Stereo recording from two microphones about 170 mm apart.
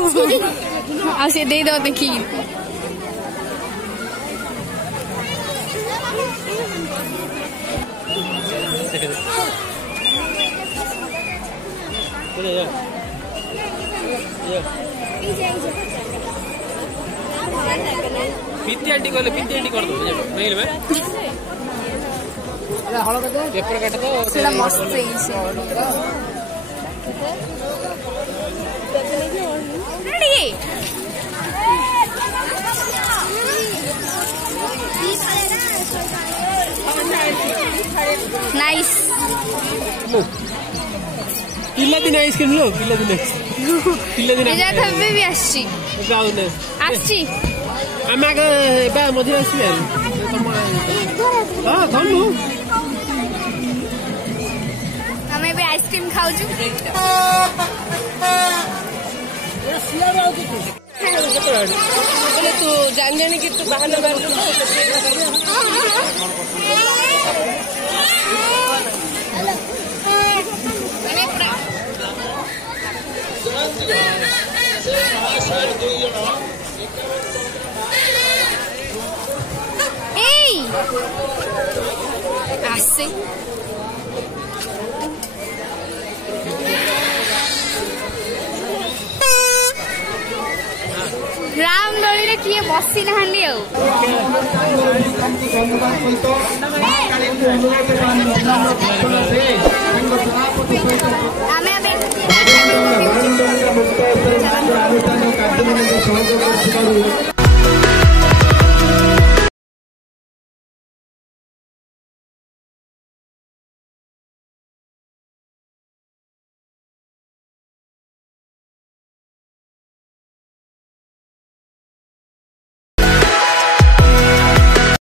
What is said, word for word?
Asyik dia dah teki. Boleh ya? Ya. Pinti anti ko le pinti anti kar do je nahi le ala holo kade paper cut do sila mast face ready nice पिल्ला दिन ice cream लो पिल्ला दिन पिल्ला दिन एजा थबे भी आछि गाउ ने आछि आमा के बा मधि आछि हां धनु हमें भी आइसक्रीम खाउ छु ए सिया राउ के बोले तू जान जाने कि तू बहाना मार Hey! Assim. राम दौड़ी रे किए बसी नहांदी हो आमे आमे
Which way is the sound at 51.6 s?
50° right (ahead or behind).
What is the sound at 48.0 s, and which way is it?
Speech, 55° right (ahead or behind).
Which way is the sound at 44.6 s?
Centre (ahead or behind).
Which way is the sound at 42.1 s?
55° right (ahead or behind).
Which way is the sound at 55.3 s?
10° left (ahead or behind).